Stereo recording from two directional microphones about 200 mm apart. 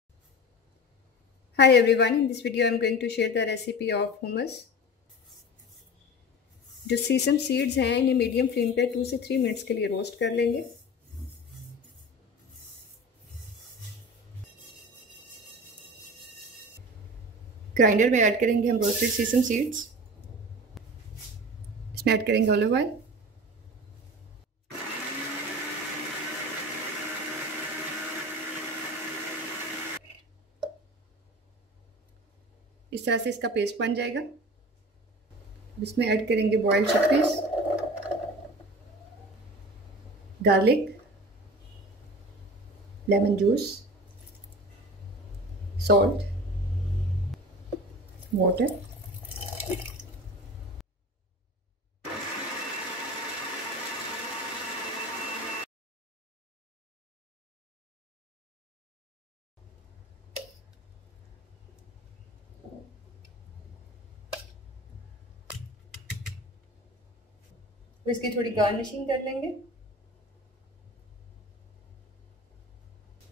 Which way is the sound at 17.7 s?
40° right (ahead or behind).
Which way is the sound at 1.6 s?
60° left (ahead or behind).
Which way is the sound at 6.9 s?
55° left (ahead or behind).